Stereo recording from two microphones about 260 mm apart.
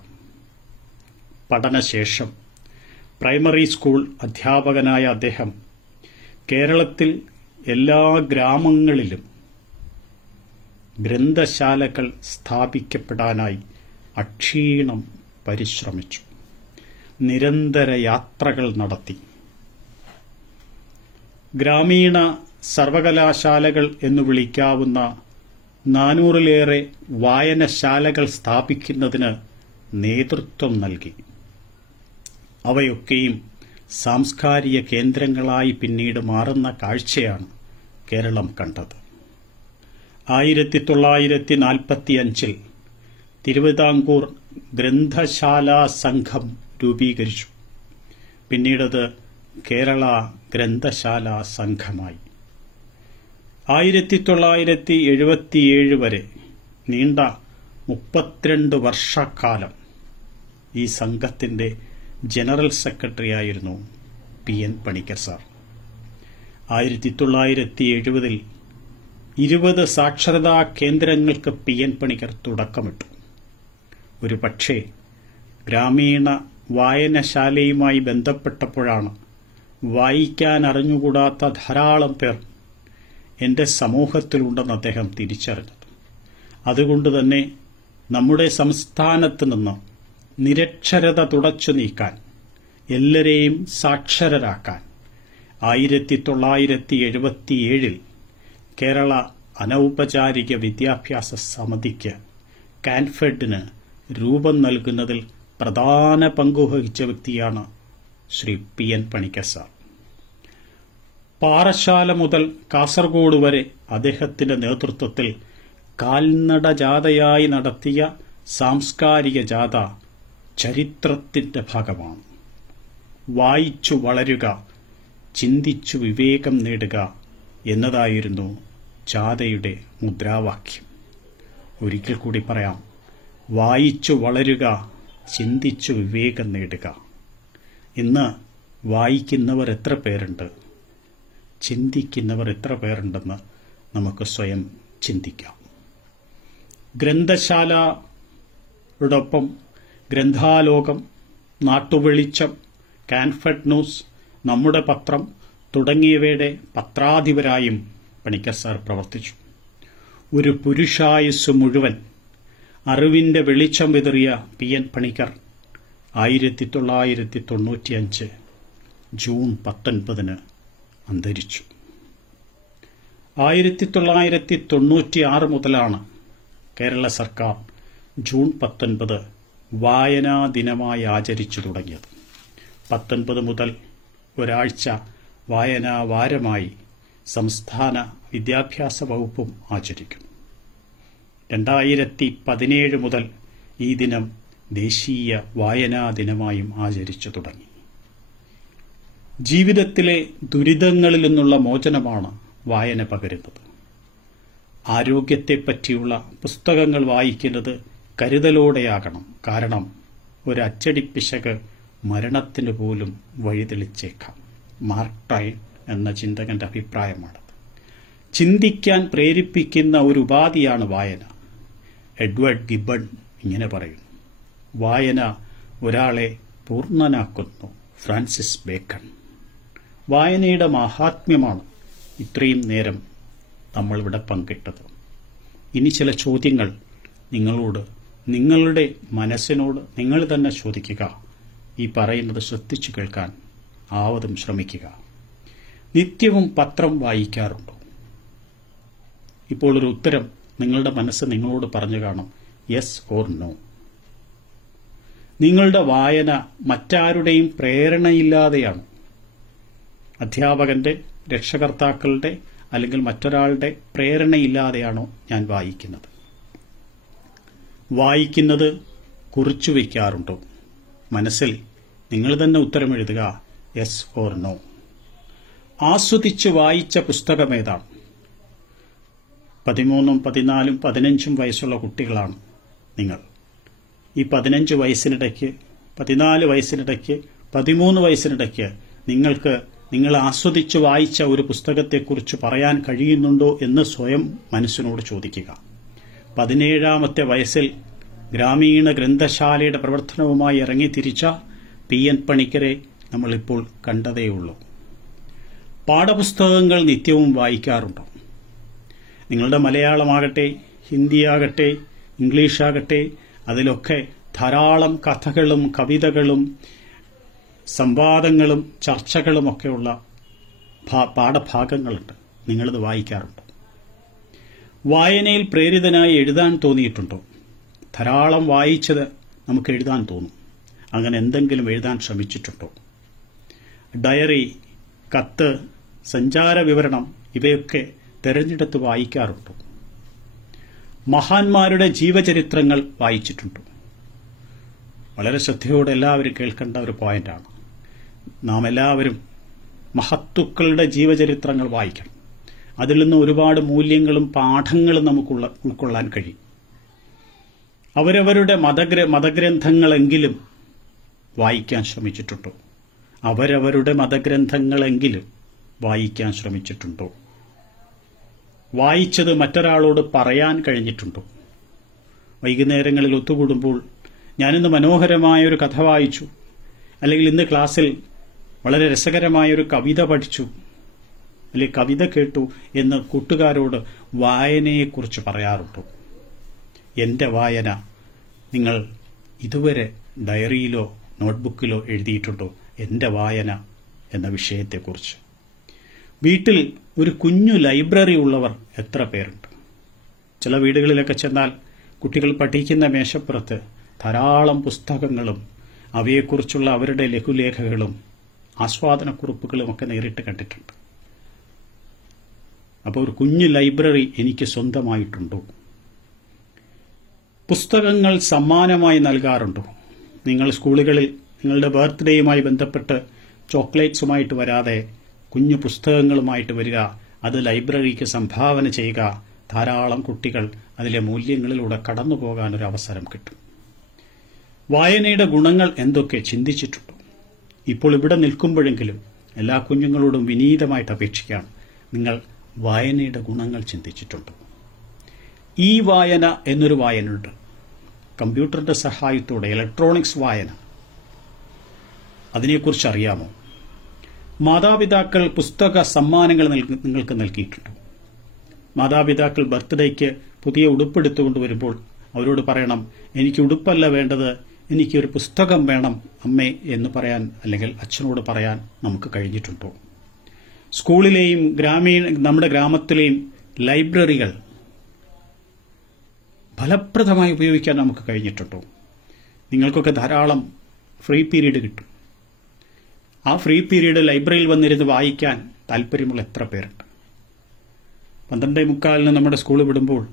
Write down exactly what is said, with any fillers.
പഠനശേഷം primary school അധ്യാപകനായ അദ്ദേഹം കേരളത്തിൽ എല്ലാ ഗ്രാമങ്ങളിലും ഗ്രന്ഥശാലകൾ സ്ഥാപിക്കപ്പെടാനായി അക്ഷീണം പരിശ്രമിച്ചു. നിരന്തര യാത്രകൾ നടത്തി. ഗ്രാമീണ സർവകലാശാലകൾ എന്നു വിളിക്കാവുന്ന നാനൂറിലേറെ വായനശാലകൾ സ്ഥാപിക്കുന്നതിന് നേതൃത്വം നൽകി. അവയൊക്കെയും സാംസ്കാരിക കേന്ദ്രങ്ങളായി പിന്നീട് മാറുന്ന കാഴ്ചയാണ് കേരളം കണ്ടത്. ആയിരത്തി തൊള്ളായിരത്തി നാൽപ്പത്തി അഞ്ചിൽ തിരുവിതാംകൂർ ഗ്രന്ഥശാലാ സംഘം രൂപീകരിച്ചു. പിന്നീടത് കേരള ഗ്രന്ഥശാലാ സംഘമായി. ആയിരത്തി തൊള്ളായിരത്തി എഴുപത്തിയേഴ് വരെ നീണ്ട മുപ്പത്തിരണ്ട് വർഷക്കാലം ഈ സംഘത്തിന്റെ general സെക്രട്ടറിയായിരുന്നു P N Panicker sir. ആയിരത്തി തൊള്ളായിരത്തി എഴുപതിൽ ഇരുപത് സാക്ഷരതാ കേന്ദ്രങ്ങൾക്ക് പി എൻ പണിക്കർ തുടക്കമിട്ടു. ഒരു പക്ഷേ ഗ്രാമീണ വായനശാലയുമായി ബന്ധപ്പെട്ടപ്പോഴാണ് വായിക്കാൻ അറിഞ്ഞുകൂടാത്ത ധാരാളം പേർ എന്റെ സമൂഹത്തിലുണ്ടെന്ന് അദ്ദേഹം തിരിച്ചറിഞ്ഞത്. അതുകൊണ്ട് തന്നെ നമ്മുടെ സംസ്ഥാനത്ത് നിന്ന് നിരക്ഷരത തുടച്ചു നീക്കാൻ, എല്ലാവരെയും സാക്ഷരരാക്കാൻ ആയിരത്തി തൊള്ളായിരത്തി എഴുപത്തിയേഴിൽ കേരള അനൗപചാരിക വിദ്യാഭ്യാസ സമിതിക്ക് കാൻഫെഡിന് രൂപം നൽകുന്നതിൽ പ്രധാന പങ്കുവഹിച്ച വ്യക്തിയാണ് Shri P N Panicker sir. Parassala മുതൽ കാസർഗോഡ് വരെ അദ്ദേഹത്തിന്റെ നേതൃത്വത്തിൽ കാൽനട ജാഥയായി നടത്തിയ സാംസ്കാരിക ജാഥ ചരിത്രത്തിന്റെ ഭാഗമാണ്. വായിച്ചു വളരുക, ചിന്തിച്ചു വിവേകം നേടുക എന്നതായിരുന്നു ജാഥയുടെ മുദ്രാവാക്യം. ഒരിക്കൽ കൂടി പറയാം, വായിച്ചു വളരുക, ചിന്തിച്ചു വിവേകം നേടുക. ഇന്ന് വായിക്കുന്നവർ എത്ര പേരുണ്ട്, ചിന്തിക്കുന്നവർ എത്ര പേരുണ്ടെന്ന് നമുക്ക് സ്വയം ചിന്തിക്കാം. ഗ്രന്ഥശാലയോടൊപ്പം ഗ്രന്ഥാലോകം, നാട്ടുവെളിച്ചം, കാൻഫെഡ് ന്യൂസ്, നമ്മുടെ പത്രം തുടങ്ങിയവയുടെ പത്രാധിപരായും പണിക്കർ സാർ പ്രവർത്തിച്ചു. ഒരു പുരുഷായുസ് മുഴുവൻ അറിവിന്റെ വെളിച്ചം വിതറിയ പി എൻ പണിക്കർ ആയിരത്തി തൊള്ളായിരത്തി തൊണ്ണൂറ്റിയഞ്ച് ജൂൺ പത്തൊൻപതിന് അന്തരിച്ചു. ആയിരത്തി തൊള്ളായിരത്തി തൊണ്ണൂറ്റിയാറ് മുതലാണ് കേരള സർക്കാർ ജൂൺ പത്തൊൻപത് വായനാ ദിനമായി ആചരിച്ചു തുടങ്ങിയത്. പത്തൊൻപത് മുതൽ ഒരാഴ്ച വായനാ വാരമായി സംസ്ഥാന വിദ്യാഭ്യാസ വകുപ്പും ആചരിക്കും. രണ്ടായിരത്തി പതിനേഴ് മുതൽ ഈ ദിനം ദേശീയ വായനാ ദിനമായും ആചരിച്ചു തുടങ്ങി. ജീവിതത്തിലെ ദുരിതങ്ങളിൽ നിന്നുള്ള മോചനമാണ് വായന പകരുന്നത്. ആരോഗ്യത്തെപ്പറ്റിയുള്ള പുസ്തകങ്ങൾ വായിക്കുന്നത് കരുതലോടെയാകണം. കാരണം ഒരു അച്ചടിപ്പിശക് മരണത്തിന് പോലും വഴിതെളിച്ചേക്കാം. മാർക്ക് ട്വൈൻ എന്ന ചിന്തകന്റെ അഭിപ്രായമാണത്. ചിന്തിക്കാൻ പ്രേരിപ്പിക്കുന്ന ഒരു ഉപാധിയാണ് വായന. എഡ്വേർഡ് ഗിബൺ ഇങ്ങനെ പറയുന്നു, വായന ഒരാളെ പൂർണ്ണനാക്കുന്നു. Francis bacon. വായനയുടെ മാഹാത്മ്യമാണ് ഇത്രയും നേരം നമ്മളിവിടെ പങ്കിട്ടത്. ഇനി ചില ചോദ്യങ്ങൾ നിങ്ങളോട്, നിങ്ങളുടെ മനസ്സിനോട് നിങ്ങൾ തന്നെ ചോദിക്കുക. ഈ പറയുന്നത് ശ്രദ്ധിച്ചു കേൾക്കാൻ ആവതും ശ്രമിക്കുക. നിത്യവും പത്രം വായിക്കാറുണ്ടോ? ഇപ്പോൾ ഒരു ഉത്തരം നിങ്ങളുടെ മനസ്സ് നിങ്ങളോട് പറഞ്ഞു കാണും, യെസ് ഓർ നോ. നിങ്ങളുടെ വായന മറ്റാരുടെയും പ്രേരണയില്ലാതെയാണ്. അധ്യാപകന്റെ, രക്ഷകർത്താക്കളുടെ അല്ലെങ്കിൽ മറ്റൊരാളുടെ പ്രേരണയില്ലാതെയാണോ ഞാൻ വായിക്കുന്നത്? വായിക്കുന്നത് കുറിച്ചു വയ്ക്കാറുണ്ടോ? മനസ്സിൽ നിങ്ങൾ തന്നെ ഉത്തരം എഴുതുക, യെസ് ഓർ നോ. ആസ്വദിച്ച് വായിച്ച പുസ്തകം ഏതാണ്? പതിമൂന്നും പതിനാലും പതിനഞ്ചും വയസ്സുള്ള കുട്ടികളാണ് നിങ്ങൾ. ഈ പതിനഞ്ച് വയസ്സിനിടയ്ക്ക്, പതിനാല് വയസ്സിനിടയ്ക്ക്, പതിമൂന്ന് വയസ്സിനിടയ്ക്ക് നിങ്ങൾക്ക് നിങ്ങൾ ആസ്വദിച്ച് വായിച്ച ഒരു പുസ്തകത്തെക്കുറിച്ച് പറയാൻ കഴിയുന്നുണ്ടോ എന്ന് സ്വയം മനസ്സിനോട് ചോദിക്കുക. പതിനേഴാമത്തെ വയസ്സിൽ ഗ്രാമീണ ഗ്രന്ഥശാലയുടെ പ്രവർത്തനവുമായി ഇറങ്ങിത്തിരിച്ച പി എൻ പണിക്കരെ നമ്മളിപ്പോൾ കണ്ടതേയുള്ളൂ. പാഠപുസ്തകങ്ങൾ നിത്യവും വായിക്കാറുണ്ടോ? നിങ്ങളുടെ മലയാളമാകട്ടെ, ഹിന്ദിയാകട്ടെ, ഇംഗ്ലീഷാകട്ടെ, അതിലൊക്കെ ധാരാളം കഥകളും കവിതകളും സംവാദങ്ങളും ചർച്ചകളുമൊക്കെയുള്ള പാഠഭാഗങ്ങളുണ്ട്. നിങ്ങളത് വായിക്കാറുണ്ട്. വായനയിൽ പ്രേരിതനായി എഴുതാൻ തോന്നിയിട്ടുണ്ടോ? ധാരാളം വായിച്ചത് നമുക്ക് എഴുതാൻ തോന്നും. അങ്ങനെ എന്തെങ്കിലും എഴുതാൻ ശ്രമിച്ചിട്ടുണ്ടോ? ഡയറി, കത്ത്, സഞ്ചാര വിവരണം ഇവയൊക്കെ തെരഞ്ഞെടുത്ത് വായിക്കാറുണ്ടോ? മഹാന്മാരുടെ ജീവചരിത്രങ്ങൾ വായിച്ചിട്ടുണ്ടോ? വളരെ ശ്രദ്ധയോടെ എല്ലാവരും കേൾക്കേണ്ട ഒരു പോയിന്റാണ്. നാം എല്ലാവരും മഹത്തുക്കളുടെ ജീവചരിത്രങ്ങൾ വായിക്കണം. അതിൽ നിന്ന് ഒരുപാട് മൂല്യങ്ങളും പാഠങ്ങളും നമുക്ക് ഉൾക്കൊള്ളാൻ കഴിയും. അവരവരുടെ മതഗ്ര മതഗ്രന്ഥങ്ങളെങ്കിലും വായിക്കാൻ ശ്രമിച്ചിട്ടുണ്ടോ? അവരവരുടെ മതഗ്രന്ഥങ്ങളെങ്കിലും വായിക്കാൻ ശ്രമിച്ചിട്ടുണ്ടോ? വായിച്ചത് മറ്റൊരാളോട് പറയാൻ കഴിഞ്ഞിട്ടുണ്ടോ? വൈകുന്നേരങ്ങളിൽ ഒത്തുകൂടുമ്പോൾ ഞാനിന്ന് മനോഹരമായ ഒരു കഥ വായിച്ചു, അല്ലെങ്കിൽ ഇന്ന് ക്ലാസ്സിൽ വളരെ രസകരമായ ഒരു കവിത പഠിച്ചു, അല്ലെങ്കിൽ കവിത കേട്ടു എന്ന് കൂട്ടുകാരോട് വായനയെക്കുറിച്ച് പറയാറുണ്ടോ? എന്റെ വായന നിങ്ങൾ ഇതുവരെ ഡയറിയിലോ നോട്ട്ബുക്കിലോ എഴുതിയിട്ടുണ്ടോ? എന്റെ വായന എന്ന വിഷയത്തെക്കുറിച്ച്. വീട്ടിൽ ഒരു കുഞ്ഞു ലൈബ്രറി ഉള്ളവർ എത്ര പേരുണ്ട്? ചില വീടുകളിലൊക്കെ ചെന്നാൽ കുട്ടികൾ പഠിക്കുന്ന മേശപ്പുറത്ത് ധാരാളം പുസ്തകങ്ങളും അവയെക്കുറിച്ചുള്ള അവരുടെ ലഘുലേഖകളും ആസ്വാദനക്കുറിപ്പുകളും ഒക്കെ നേരിട്ട് കണ്ടിട്ടുണ്ട്. അപ്പോൾ ഒരു കുഞ്ഞു ലൈബ്രറി എനിക്ക് സ്വന്തമായിട്ടുണ്ടോ? പുസ്തകങ്ങൾ സമ്മാനമായി നൽകാറുണ്ടോ? നിങ്ങൾ സ്കൂളുകളിൽ നിങ്ങളുടെ ബർത്ത്ഡേയുമായി ബന്ധപ്പെട്ട് ചോക്ലേറ്റ്സുമായിട്ട് വരാതെ കുഞ്ഞു പുസ്തകങ്ങളുമായിട്ട് വരിക, അത് ലൈബ്രറിക്ക് സംഭാവന ചെയ്യുക. ധാരാളം കുട്ടികൾ അതിലെ മൂല്യങ്ങളിലൂടെ കടന്നു പോകാനൊരു അവസരം കിട്ടും. വായനയുടെ ഗുണങ്ങൾ എന്തൊക്കെ ചിന്തിച്ചിട്ടുണ്ടോ? ഇപ്പോൾ ഇവിടെ നിൽക്കുമ്പോഴെങ്കിലും എല്ലാ കുഞ്ഞുങ്ങളോടും വിനീതമായിട്ട് അപേക്ഷിക്കാം, നിങ്ങൾ വായനയുടെ ഗുണങ്ങൾ ചിന്തിച്ചിട്ടുണ്ടോ? ഈ വായന എന്നൊരു വായനയുണ്ട്. കമ്പ്യൂട്ടറിന്റെ സഹായത്തോടെ ഇലക്ട്രോണിക്സ് വായന. അതിനെക്കുറിച്ച് അറിയാമോ? മാതാപിതാക്കൾ പുസ്തക സമ്മാനങ്ങൾ നിങ്ങൾക്ക് നൽകിയിട്ടുണ്ടോ? മാതാപിതാക്കൾ ബർത്ത്ഡേക്ക് പുതിയ ഉടുപ്പെടുത്തുകൊണ്ട് വരുമ്പോൾ അവരോട് പറയണം, എനിക്ക് ഉടുപ്പല്ല വേണ്ടത്, എനിക്കൊരു പുസ്തകം വേണം അമ്മേ എന്ന് പറയാൻ, അല്ലെങ്കിൽ അച്ഛനോട് പറയാൻ നമുക്ക് കഴിഞ്ഞിട്ടുണ്ടോ? സ്കൂളിലെയും ഗ്രാമീണ നമ്മുടെ ഗ്രാമത്തിലെയും ലൈബ്രറികൾ ഫലപ്രദമായി ഉപയോഗിക്കാൻ നമുക്ക് കഴിഞ്ഞിട്ടുണ്ടോ? നിങ്ങൾക്കൊക്കെ ധാരാളം ഫ്രീ പീരീഡ് കിട്ടും. ആ ഫ്രീ പീരീഡ് ലൈബ്രറിയിൽ വന്നിരുന്ന് വായിക്കാൻ താല്പര്യമുള്ള എത്ര പേരുണ്ട്? പന്ത്രണ്ടേ മുക്കാലിന് നമ്മുടെ സ്കൂൾ വിടുമ്പോൾ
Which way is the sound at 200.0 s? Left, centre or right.
Left.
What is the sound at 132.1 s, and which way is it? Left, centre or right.
Speech, left.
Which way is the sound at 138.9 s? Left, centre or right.
Left.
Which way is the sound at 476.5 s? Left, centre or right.
Left.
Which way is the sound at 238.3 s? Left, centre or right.
Left.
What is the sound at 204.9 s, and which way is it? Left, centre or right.
A man's voice, left.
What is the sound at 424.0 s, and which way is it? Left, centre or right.
Speech, left.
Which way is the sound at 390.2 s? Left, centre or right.
Left.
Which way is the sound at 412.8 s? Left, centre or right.
Left.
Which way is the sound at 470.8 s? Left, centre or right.
Left.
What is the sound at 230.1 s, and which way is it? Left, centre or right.
A man's voice, left.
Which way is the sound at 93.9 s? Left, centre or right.
Left.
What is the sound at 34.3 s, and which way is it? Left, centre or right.
Speech, left.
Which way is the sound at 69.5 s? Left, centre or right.
Left.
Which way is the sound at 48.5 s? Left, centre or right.
Left.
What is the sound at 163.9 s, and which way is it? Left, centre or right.
Speech, left.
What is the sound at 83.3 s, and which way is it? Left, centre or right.
Speech, left.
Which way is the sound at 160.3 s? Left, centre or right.
Left.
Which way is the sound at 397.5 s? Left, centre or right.
Left.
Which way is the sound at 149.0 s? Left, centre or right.
Left.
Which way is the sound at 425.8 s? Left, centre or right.
Left.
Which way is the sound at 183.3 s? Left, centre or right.
Left.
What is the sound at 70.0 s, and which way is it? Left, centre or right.
Speech, left.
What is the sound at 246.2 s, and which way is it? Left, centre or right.
Speech, left.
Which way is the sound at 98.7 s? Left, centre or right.
Left.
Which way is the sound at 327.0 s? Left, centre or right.
Left.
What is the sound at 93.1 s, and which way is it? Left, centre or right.
A man's voice, left.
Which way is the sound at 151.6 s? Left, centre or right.
Left.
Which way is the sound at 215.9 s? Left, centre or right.
Left.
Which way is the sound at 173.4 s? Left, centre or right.
Left.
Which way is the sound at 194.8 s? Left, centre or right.
Left.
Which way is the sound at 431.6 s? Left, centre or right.
Left.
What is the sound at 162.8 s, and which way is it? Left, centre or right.
A man's voice, left.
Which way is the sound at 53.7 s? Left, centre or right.
Left.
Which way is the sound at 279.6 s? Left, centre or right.
Left.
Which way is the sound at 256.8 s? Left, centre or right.
Left.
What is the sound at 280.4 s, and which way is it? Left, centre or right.
Speech, left.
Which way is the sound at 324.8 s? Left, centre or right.
Left.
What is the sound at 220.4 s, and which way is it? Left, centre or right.
A man's voice, left.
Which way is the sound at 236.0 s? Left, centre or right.
Left.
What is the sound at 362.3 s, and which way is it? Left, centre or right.
Speech, left.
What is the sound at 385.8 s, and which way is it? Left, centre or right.
A man's voice, left.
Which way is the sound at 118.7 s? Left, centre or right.
Left.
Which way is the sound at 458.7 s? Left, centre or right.
Left.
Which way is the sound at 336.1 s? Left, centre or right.
Left.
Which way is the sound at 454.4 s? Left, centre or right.
Left.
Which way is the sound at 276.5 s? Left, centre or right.
Left.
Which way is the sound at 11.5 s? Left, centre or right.
Left.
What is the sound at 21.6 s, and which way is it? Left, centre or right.
Speech, left.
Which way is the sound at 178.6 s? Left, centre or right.
Left.